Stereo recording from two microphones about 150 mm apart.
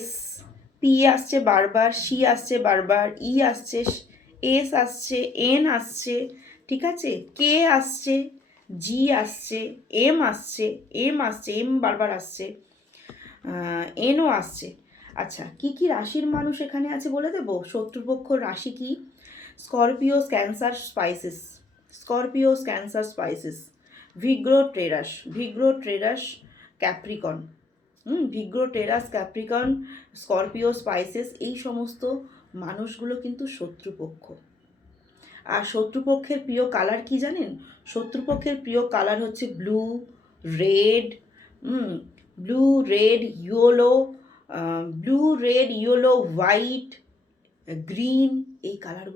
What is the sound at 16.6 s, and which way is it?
Speech, 50° left (ahead or behind).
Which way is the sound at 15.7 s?
55° left (ahead or behind).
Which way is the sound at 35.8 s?
20° right (ahead or behind).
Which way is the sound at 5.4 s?
20° right (ahead or behind).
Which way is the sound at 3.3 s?
20° right (ahead or behind).